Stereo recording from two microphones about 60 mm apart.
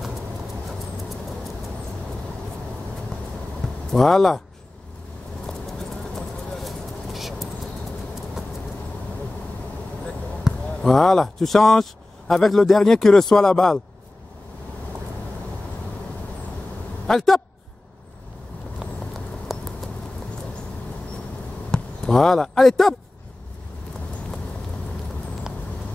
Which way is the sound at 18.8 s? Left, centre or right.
Centre.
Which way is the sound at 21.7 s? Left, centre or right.
Centre.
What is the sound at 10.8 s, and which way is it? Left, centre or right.
Speech, centre.